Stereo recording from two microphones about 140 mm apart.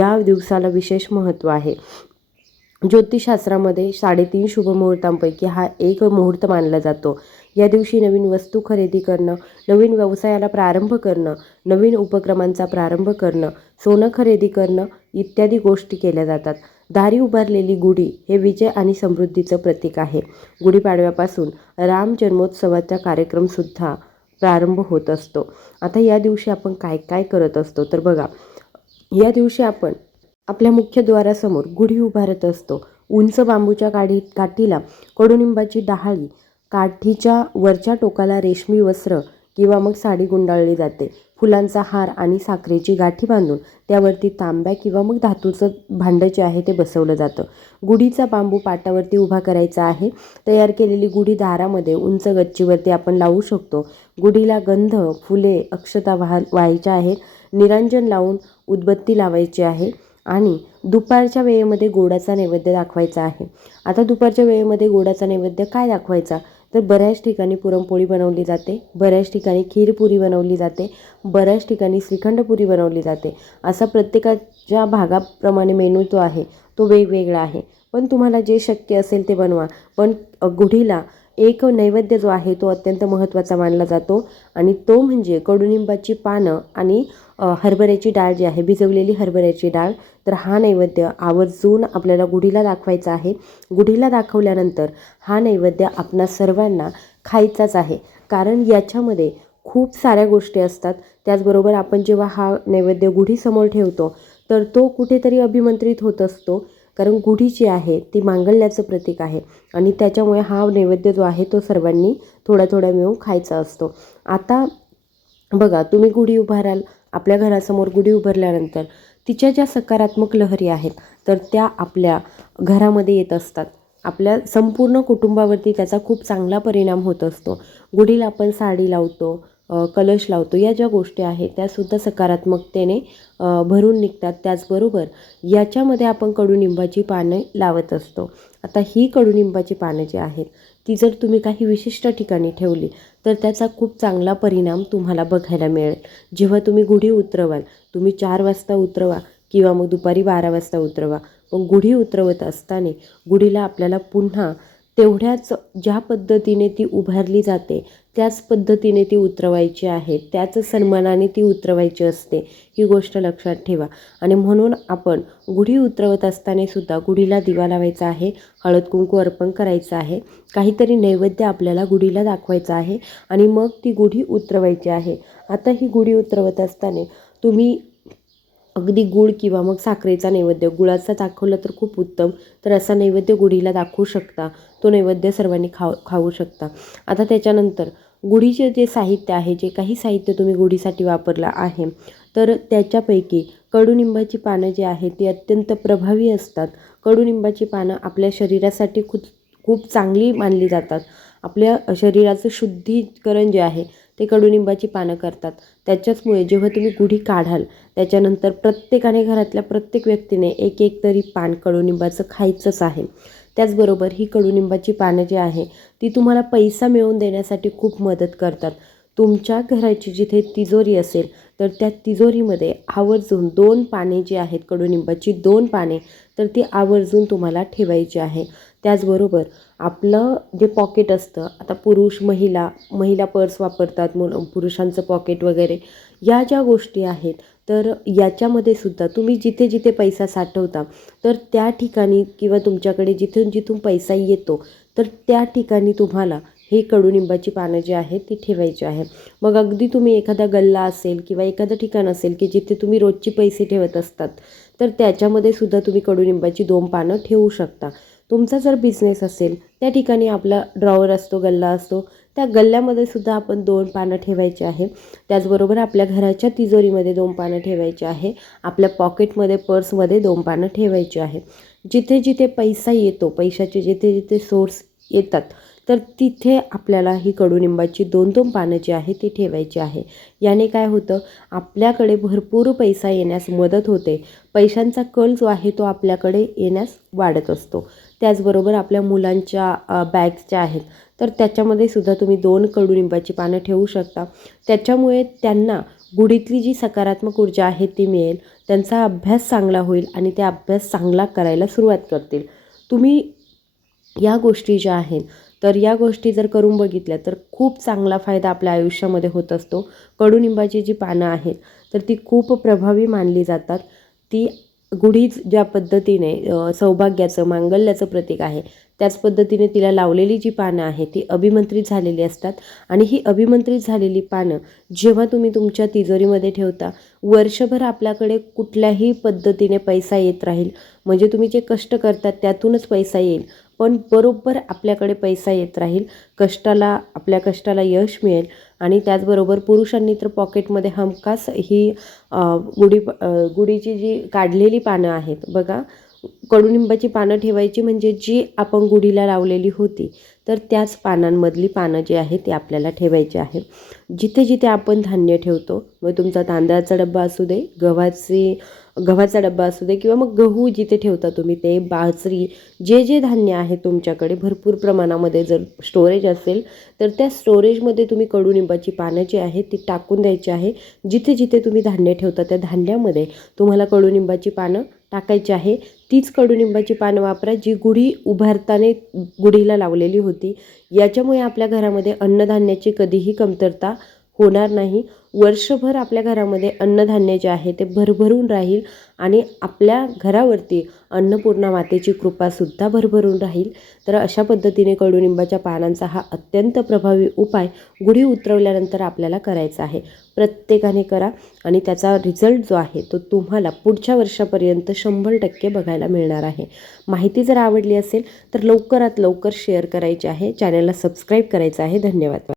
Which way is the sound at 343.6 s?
15° left (ahead or behind).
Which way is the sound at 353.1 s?
20° left (ahead or behind).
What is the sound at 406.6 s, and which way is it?
Speech, 15° left (ahead or behind).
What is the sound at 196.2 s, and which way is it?
A woman's voice, 15° left (ahead or behind).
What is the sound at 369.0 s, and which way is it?
Speech, 30° right (ahead or behind).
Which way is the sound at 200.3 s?
10° left (ahead or behind).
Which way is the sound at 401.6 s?
10° left (ahead or behind).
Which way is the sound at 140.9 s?
10° left (ahead or behind).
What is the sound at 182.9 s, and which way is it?
Speech, 10° left (ahead or behind).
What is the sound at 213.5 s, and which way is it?
Speech, 15° left (ahead or behind).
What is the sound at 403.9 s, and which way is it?
Speech, 10° left (ahead or behind).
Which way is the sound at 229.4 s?
20° left (ahead or behind).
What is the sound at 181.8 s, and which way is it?
Speech, 5° right (ahead or behind).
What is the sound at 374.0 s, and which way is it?
Speech, 45° right (ahead or behind).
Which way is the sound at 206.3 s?
5° left (ahead or behind).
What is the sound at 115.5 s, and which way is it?
A woman's voice, 20° left (ahead or behind).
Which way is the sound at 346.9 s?
10° left (ahead or behind).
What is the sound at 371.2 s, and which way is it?
Speech, 10° left (ahead or behind).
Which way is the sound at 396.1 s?
40° right (ahead or behind).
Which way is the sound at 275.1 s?
20° left (ahead or behind).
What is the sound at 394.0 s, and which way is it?
Speech, 10° left (ahead or behind).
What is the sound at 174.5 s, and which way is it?
Speech, 25° left (ahead or behind).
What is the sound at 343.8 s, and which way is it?
Speech, 10° left (ahead or behind).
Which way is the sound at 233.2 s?
25° right (ahead or behind).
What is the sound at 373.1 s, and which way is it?
Speech, 35° right (ahead or behind).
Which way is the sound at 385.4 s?
5° left (ahead or behind).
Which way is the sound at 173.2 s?
5° left (ahead or behind).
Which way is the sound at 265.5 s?
10° left (ahead or behind).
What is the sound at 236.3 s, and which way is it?
A woman's voice, 10° left (ahead or behind).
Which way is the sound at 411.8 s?
40° right (ahead or behind).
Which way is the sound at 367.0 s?
5° left (ahead or behind).